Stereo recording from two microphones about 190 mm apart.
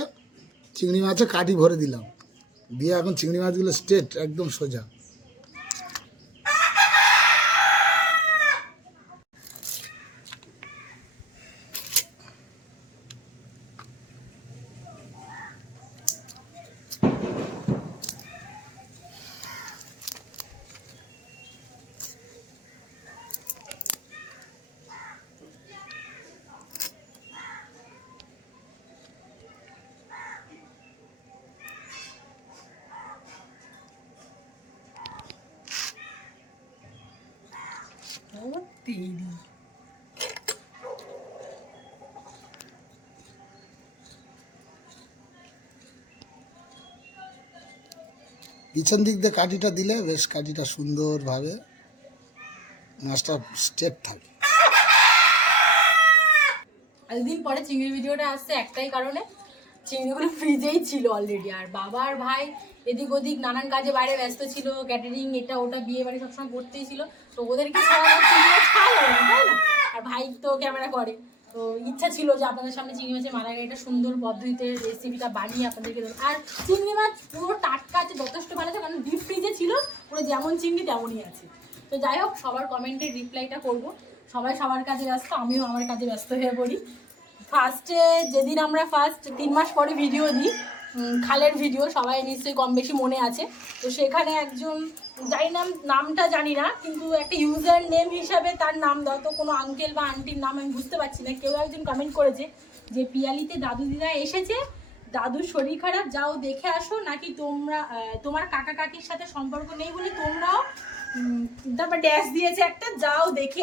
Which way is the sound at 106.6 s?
Centre (ahead or behind).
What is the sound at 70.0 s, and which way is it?
A woman's voice, centre (ahead or behind).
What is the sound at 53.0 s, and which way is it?
Speech, 40° left (ahead or behind).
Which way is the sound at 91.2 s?
Centre (ahead or behind).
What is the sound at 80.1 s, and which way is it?
A woman's voice, centre (ahead or behind).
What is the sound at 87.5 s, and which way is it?
A woman's voice, centre (ahead or behind).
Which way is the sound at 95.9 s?
5° right (ahead or behind).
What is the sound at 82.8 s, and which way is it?
A woman's voice, centre (ahead or behind).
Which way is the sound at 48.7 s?
40° left (ahead or behind).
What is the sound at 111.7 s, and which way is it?
A woman's voice, 5° left (ahead or behind).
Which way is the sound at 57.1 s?
Centre (ahead or behind).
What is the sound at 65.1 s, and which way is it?
A woman's voice, 15° left (ahead or behind).